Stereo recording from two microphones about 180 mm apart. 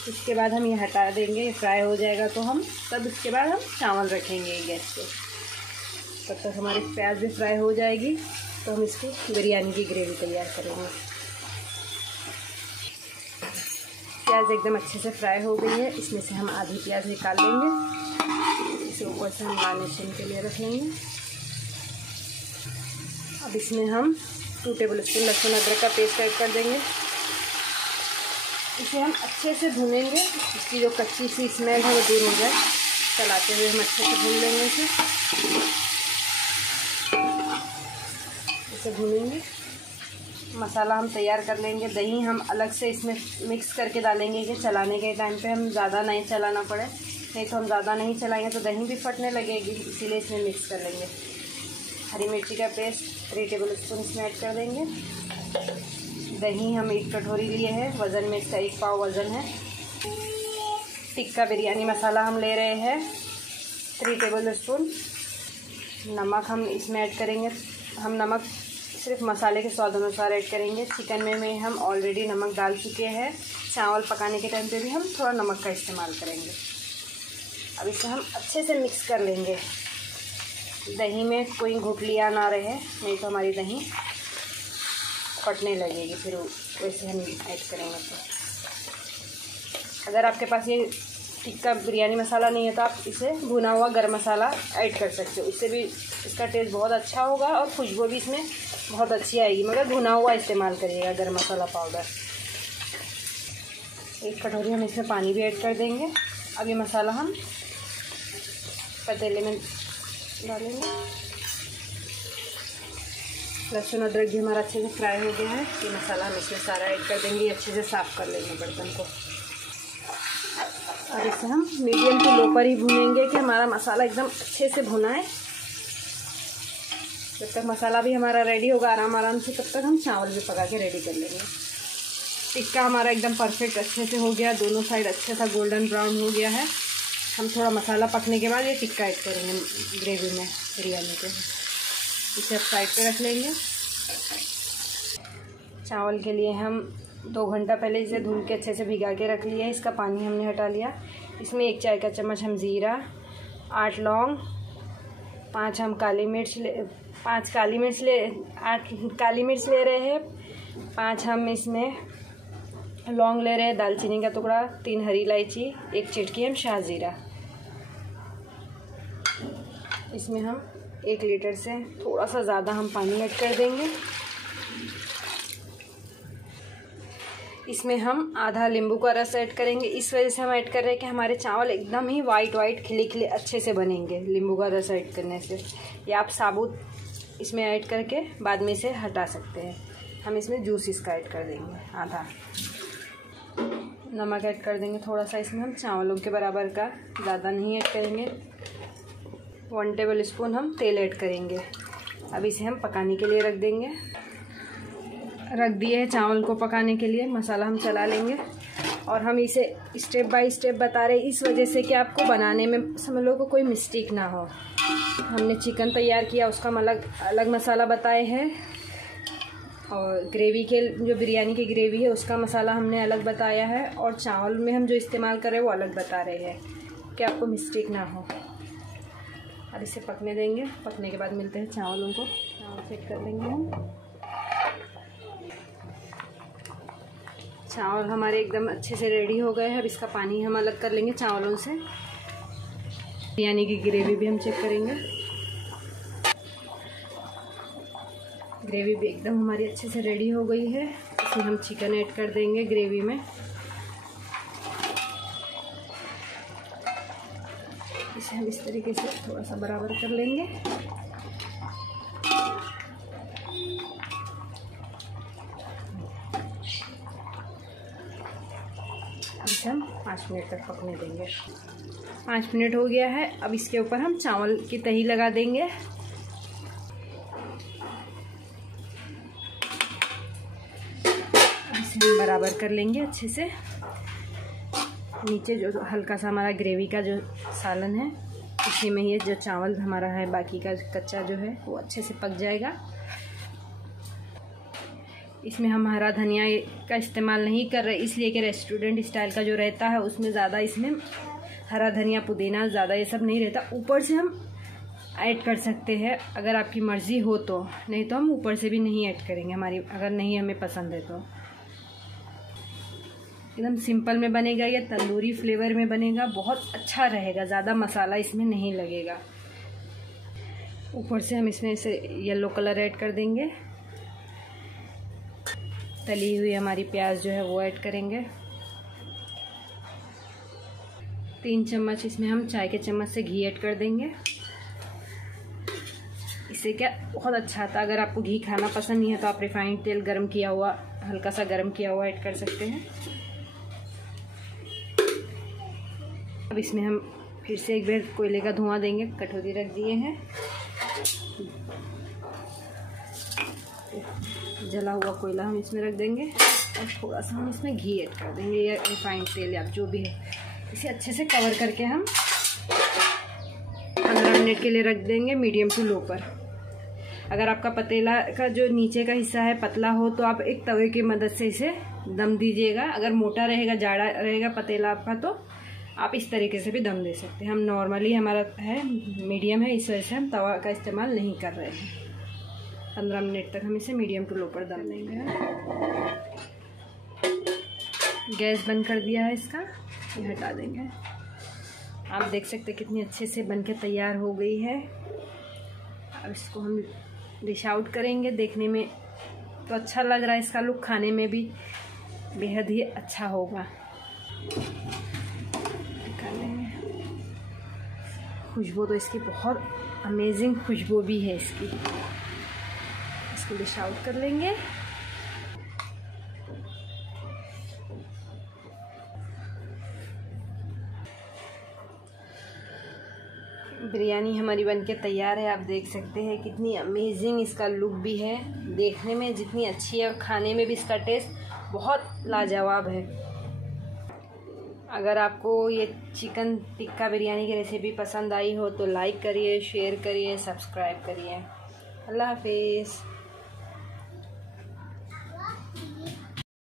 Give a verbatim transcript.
इसके बाद हम ये हटा देंगे, ये फ्राई हो जाएगा तो हम तब इसके बाद हम चावल रखेंगे गैस पे। तब तक हमारी प्याज भी फ्राई हो जाएगी तो हम इसकी बिरयानी की ग्रेवी तैयार करेंगे। प्याज एकदम अच्छे से फ्राई हो गई है, इसमें से हम आधी प्याज निकाल लेंगे, इसे ऊपर से हम गार्निशिंग के लिए रखेंगे। अब इसमें हम टू टेबल स्पून लहसुन अदरक का पेस्ट ऐड कर देंगे। इसे हम अच्छे से भूनेंगे, इसकी जो कच्ची सी स्मेल है वो दूर हो जाए। चलाते हुए हम अच्छे से भून लेंगे इसे इसे भूनेंगे। मसाला हम तैयार कर लेंगे। दही हम अलग से इसमें मिक्स करके डालेंगे कि चलाने के टाइम पे हम ज़्यादा नहीं चलाना पड़े, नहीं तो हम ज़्यादा नहीं चलाएंगे तो दही भी फटने लगेगी, इसीलिए इसमें मिक्स कर लेंगे। हरी मिर्ची का पेस्ट थ्री टेबल स्पून इसमें ऐड कर देंगे। दही हम एक कटोरी लिए हैं, वज़न में इसका एक पाव वज़न है। टिक्का बिरयानी मसाला हम ले रहे हैं थ्री टेबल स्पून। नमक हम इसमें ऐड करेंगे, हम नमक सिर्फ मसाले के स्वाद अनुसार ऐड करेंगे। चिकन में, में हम ऑलरेडी नमक डाल चुके हैं, चावल पकाने के टाइम पे भी हम थोड़ा नमक का इस्तेमाल करेंगे। अब इसे हम अच्छे से मिक्स कर लेंगे, दही में कोई गुठलियाँ ना रहे, नहीं तो हमारी दही फटने लगेगी, फिर वैसे हम ऐड करेंगे। तो अगर आपके पास ये टिक्का बिरयानी मसाला नहीं है तो आप इसे भुना हुआ गरम मसाला ऐड कर सकते हो, इससे भी इसका टेस्ट बहुत अच्छा होगा और खुशबू भी इसमें बहुत अच्छी आएगी, मगर भुना हुआ इस्तेमाल करिएगा गरम मसाला पाउडर। एक कटोरी हम इसमें पानी भी ऐड कर देंगे। अब ये मसाला हम पतीले में डालेंगे। लहसुन अदरक भी हमारा अच्छे से फ्राई हो गया है, ये मसाला हम इसमें सारा ऐड कर देंगे। अच्छे से साफ़ कर लेंगे बर्तन को। और इसे हम मीडियम टू लो पर ही भूनेंगे कि हमारा मसाला एकदम अच्छे से भुना है। जब तक मसाला भी हमारा रेडी होगा आराम आराम से, तब तक हम चावल भी पका के रेडी कर लेंगे। टिक्का हमारा एकदम परफेक्ट अच्छे से हो गया, दोनों साइड अच्छे सा गोल्डन ब्राउन हो गया है। हम थोड़ा मसाला पकने के बाद ये टिक्का ऐड करेंगे ग्रेवी में बिरयानी के। इसे अब साइड पे रख लेंगे। चावल के लिए हम दो घंटा पहले इसे धुल के अच्छे से भिगा के रख लिया है, इसका पानी हमने हटा लिया। इसमें एक चाय का चम्मच हम ज़ीरा, आठ लौंग, पाँच हम काली मिर्च ले पाँच काली मिर्च ले आठ काली मिर्च ले रहे हैं, पाँच हम इसमें लौंग ले रहे हैं, दालचीनी का टुकड़ा, तीन हरी इलायची, एक चिटकी हम शाहजीरा। इसमें हम एक लीटर से थोड़ा सा ज़्यादा हम पानी ऐड कर देंगे। इसमें हम आधा नींबू का रस ऐड करेंगे। इस वजह से हम ऐड कर रहे हैं कि हमारे चावल एकदम ही वाइट वाइट खिले खिले अच्छे से बनेंगे नींबू का रस ऐड करने से। या आप साबुत इसमें ऐड करके बाद में इसे हटा सकते हैं। हम इसमें जूस इसका ऐड कर देंगे आधा। नमक ऐड कर देंगे थोड़ा सा, इसमें हम चावलों के बराबर का, ज़्यादा नहीं ऐड करेंगे। वन टेबल स्पून हम तेल ऐड करेंगे। अब इसे हम पकाने के लिए रख देंगे। रख दिए है चावल को पकाने के लिए। मसाला हम चला लेंगे और हम इसे स्टेप बाय स्टेप बता रहे इस वजह से कि आपको बनाने में समझ लो को कोई मिस्टेक ना हो। हमने चिकन तैयार किया, उसका अलग अलग मसाला बताए हैं, और ग्रेवी के जो बिरयानी की ग्रेवी है उसका मसाला हमने अलग बताया है, और चावल में हम जो इस्तेमाल कर रहे हैं वो अलग बता रहे हैं कि आपको मिस्टेक ना हो। अब इसे पकने देंगे। पकने के बाद मिलते हैं चावलों को। चावल चेक कर लेंगे हम। चावल हमारे एकदम अच्छे से रेडी हो गए हैं। अब इसका पानी हम अलग कर लेंगे चावलों से। बिरयानी की ग्रेवी भी हम चेक करेंगे। ग्रेवी भी एकदम हमारी अच्छे से रेडी हो गई है। इसमें हम चिकन ऐड कर देंगे ग्रेवी में। इसे हम इस तरीके से थोड़ा सा बराबर कर लेंगे। इसे हम पाँच मिनट तक पकने देंगे। पाँच मिनट हो गया है। अब इसके ऊपर हम चावल की तही लगा देंगे। इसे हम बराबर कर लेंगे अच्छे से। नीचे जो हल्का सा हमारा ग्रेवी का जो सालन है, इसी में ये जो चावल हमारा है बाकी का कच्चा जो है वो अच्छे से पक जाएगा। इसमें हम हरा धनिया का इस्तेमाल नहीं कर रहे, इसलिए कि रेस्टोरेंट स्टाइल का जो रहता है उसमें ज़्यादा इसमें हरा धनिया पुदीना ज़्यादा ये सब नहीं रहता। ऊपर से हम ऐड कर सकते हैं अगर आपकी मर्ज़ी हो तो, नहीं तो हम ऊपर से भी नहीं ऐड करेंगे, हमारी अगर नहीं हमें पसंद है तो। एकदम सिंपल में बनेगा, या तंदूरी फ्लेवर में बनेगा, बहुत अच्छा रहेगा, ज़्यादा मसाला इसमें नहीं लगेगा। ऊपर से हम इसमें से येलो कलर ऐड कर देंगे। तली हुई हमारी प्याज जो है वो ऐड करेंगे। तीन चम्मच इसमें हम चाय के चम्मच से घी ऐड कर देंगे। इससे क्या बहुत अच्छा आता है। अगर आपको घी खाना पसंद नहीं है तो आप रिफाइंड तेल गरम किया हुआ, हल्का सा गरम किया हुआ ऐड कर सकते हैं। अब इसमें हम फिर से एक बार कोयले का धुआं देंगे। कटोरी रख दिए हैं, जला हुआ कोयला हम इसमें रख देंगे और थोड़ा सा हम इसमें घी ऐड कर देंगे या रिफाइंड तेल या जो भी है। इसे अच्छे से कवर करके हम पंद्रह मिनट के लिए रख देंगे मीडियम टू लो पर। अगर आपका पतीला का जो नीचे का हिस्सा है पतला हो तो आप एक तवे की मदद से इसे दम दीजिएगा। अगर मोटा रहेगा, जाड़ा रहेगा पतीला आपका, तो आप इस तरीके से भी दम दे सकते हैं। हम नॉर्मली हमारा है मीडियम है, इस वजह से हम तवा का इस्तेमाल नहीं कर रहे हैं। पंद्रह मिनट तक हम इसे मीडियम टू लो पर दम देंगे। गैस बंद कर दिया है इसका, ये हटा देंगे। आप देख सकते हैं कितनी अच्छे से बनके तैयार हो गई है। अब इसको हम डिश आउट करेंगे। देखने में तो अच्छा लग रहा है, इसका लुक खाने में भी बेहद ही अच्छा होगा। खुशबू तो इसकी बहुत अमेजिंग खुशबू भी है इसकी। इसको डिश आउट कर लेंगे। बिरयानी हमारी बनके तैयार है। आप देख सकते हैं कितनी अमेजिंग इसका लुक भी है, देखने में जितनी अच्छी है और खाने में भी इसका टेस्ट बहुत लाजवाब है। अगर आपको ये चिकन टिक्का बिरयानी की रेसिपी पसंद आई हो तो लाइक करिए, शेयर करिए, सब्सक्राइब करिए। अल्लाह हाफिज़।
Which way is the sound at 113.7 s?
5° right (ahead or behind).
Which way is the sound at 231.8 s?
10° right (ahead or behind).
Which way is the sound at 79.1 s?
10° right (ahead or behind).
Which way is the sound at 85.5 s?
Centre (ahead or behind).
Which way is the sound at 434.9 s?
5° right (ahead or behind).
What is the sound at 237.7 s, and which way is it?
A woman's voice, 15° right (ahead or behind).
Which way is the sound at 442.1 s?
15° right (ahead or behind).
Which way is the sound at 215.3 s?
25° right (ahead or behind).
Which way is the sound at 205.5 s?
5° right (ahead or behind).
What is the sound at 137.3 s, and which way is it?
Speech, 5° right (ahead or behind).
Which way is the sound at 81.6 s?
Centre (ahead or behind).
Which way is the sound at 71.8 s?
5° right (ahead or behind).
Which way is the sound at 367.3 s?
5° right (ahead or behind).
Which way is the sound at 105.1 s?
10° right (ahead or behind).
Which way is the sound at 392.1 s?
Centre (ahead or behind).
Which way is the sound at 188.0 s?
5° right (ahead or behind).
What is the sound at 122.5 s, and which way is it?
Speech, 15° right (ahead or behind).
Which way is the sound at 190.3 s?
15° right (ahead or behind).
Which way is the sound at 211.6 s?
15° right (ahead or behind).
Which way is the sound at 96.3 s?
5° right (ahead or behind).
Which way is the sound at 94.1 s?
5° right (ahead or behind).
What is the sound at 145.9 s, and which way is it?
A woman's voice, 10° right (ahead or behind).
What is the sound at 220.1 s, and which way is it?
A woman's voice, 20° right (ahead or behind).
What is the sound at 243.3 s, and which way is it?
Speech, 5° right (ahead or behind).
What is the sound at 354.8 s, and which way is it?
Speech, 10° right (ahead or behind).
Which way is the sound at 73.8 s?
5° right (ahead or behind).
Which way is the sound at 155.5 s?
5° right (ahead or behind).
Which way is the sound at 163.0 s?
10° right (ahead or behind).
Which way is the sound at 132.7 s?
10° right (ahead or behind).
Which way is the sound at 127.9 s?
10° right (ahead or behind).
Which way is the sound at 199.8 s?
5° right (ahead or behind).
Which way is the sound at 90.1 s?
5° right (ahead or behind).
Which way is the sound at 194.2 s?
15° right (ahead or behind).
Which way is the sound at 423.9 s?
10° right (ahead or behind).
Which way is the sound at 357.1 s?
10° right (ahead or behind).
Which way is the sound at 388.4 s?
5° right (ahead or behind).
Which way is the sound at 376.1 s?
5° right (ahead or behind).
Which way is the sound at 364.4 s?
5° right (ahead or behind).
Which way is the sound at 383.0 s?
5° right (ahead or behind).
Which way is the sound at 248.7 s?
15° right (ahead or behind).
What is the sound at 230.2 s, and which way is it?
A woman's voice, 10° right (ahead or behind).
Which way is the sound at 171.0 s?
20° right (ahead or behind).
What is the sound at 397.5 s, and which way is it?
A woman's voice, 15° right (ahead or behind).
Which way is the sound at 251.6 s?
10° right (ahead or behind).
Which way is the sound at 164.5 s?
5° right (ahead or behind).